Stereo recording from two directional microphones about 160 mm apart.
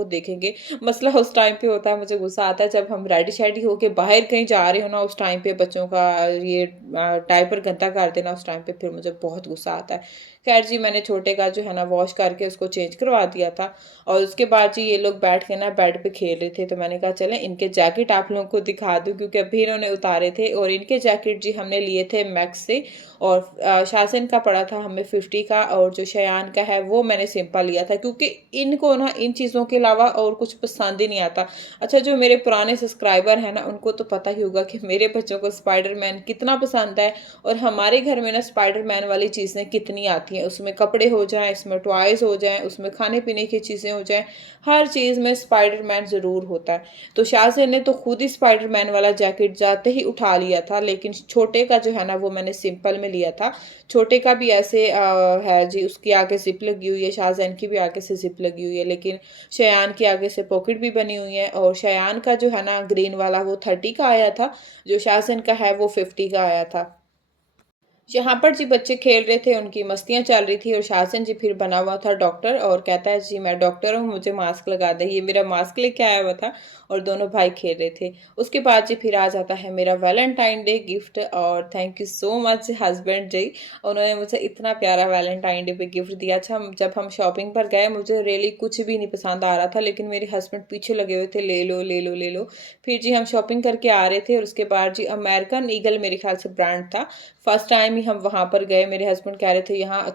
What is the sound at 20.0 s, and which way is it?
A woman's voice, 35° right (ahead or behind).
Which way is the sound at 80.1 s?
40° right (ahead or behind).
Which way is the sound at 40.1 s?
35° right (ahead or behind).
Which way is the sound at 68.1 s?
35° right (ahead or behind).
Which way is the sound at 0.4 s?
35° right (ahead or behind).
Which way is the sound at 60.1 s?
35° right (ahead or behind).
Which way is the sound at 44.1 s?
35° right (ahead or behind).